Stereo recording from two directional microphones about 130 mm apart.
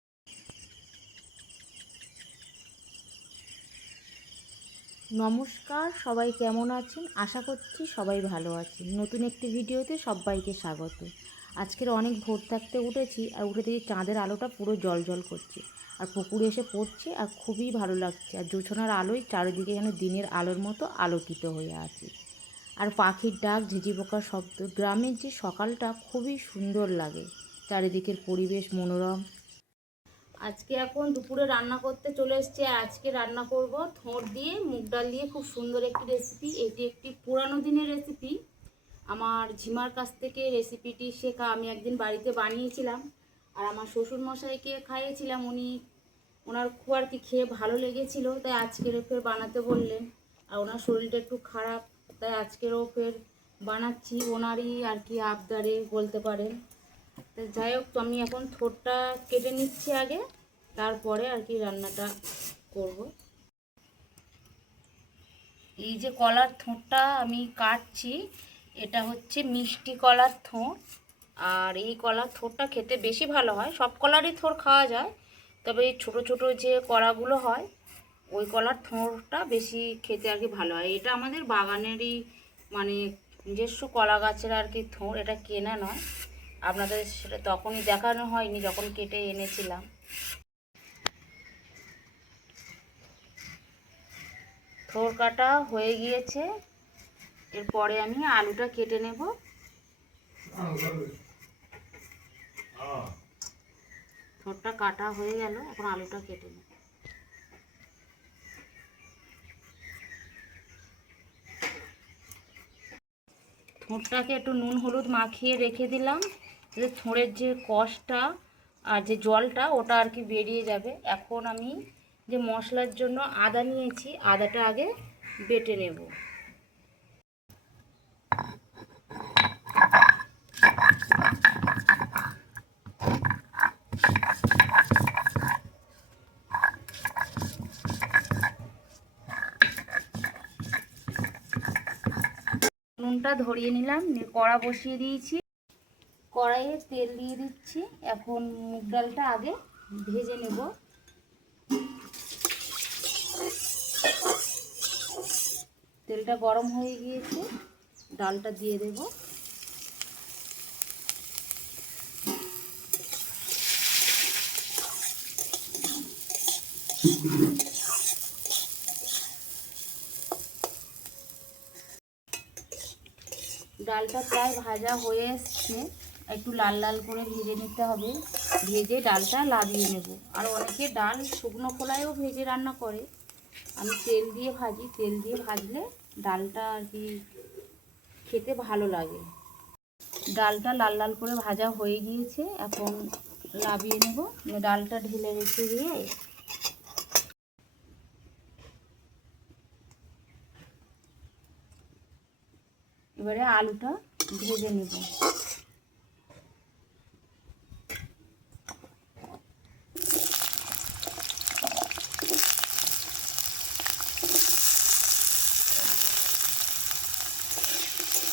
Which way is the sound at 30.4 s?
25° right (ahead or behind).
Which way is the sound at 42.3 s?
20° right (ahead or behind).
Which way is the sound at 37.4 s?
20° right (ahead or behind).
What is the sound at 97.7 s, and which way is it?
Speech, 20° right (ahead or behind).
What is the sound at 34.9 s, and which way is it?
A woman's voice, 15° right (ahead or behind).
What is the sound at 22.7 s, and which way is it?
A woman's voice, 25° left (ahead or behind).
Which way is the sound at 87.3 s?
25° right (ahead or behind).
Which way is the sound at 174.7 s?
10° right (ahead or behind).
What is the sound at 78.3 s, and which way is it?
Speech, 25° right (ahead or behind).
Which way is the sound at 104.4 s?
40° right (ahead or behind).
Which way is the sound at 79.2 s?
25° right (ahead or behind).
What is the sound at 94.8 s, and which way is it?
Speech, 25° right (ahead or behind).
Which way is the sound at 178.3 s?
15° right (ahead or behind).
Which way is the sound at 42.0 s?
35° right (ahead or behind).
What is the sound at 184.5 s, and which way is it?
Speech, 20° right (ahead or behind).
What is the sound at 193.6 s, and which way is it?
Speech, 35° right (ahead or behind).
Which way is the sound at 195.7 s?
20° left (ahead or behind).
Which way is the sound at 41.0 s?
20° right (ahead or behind).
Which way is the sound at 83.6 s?
15° right (ahead or behind).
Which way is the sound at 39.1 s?
15° right (ahead or behind).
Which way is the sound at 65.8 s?
30° right (ahead or behind).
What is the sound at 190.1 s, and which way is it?
Speech, 15° right (ahead or behind).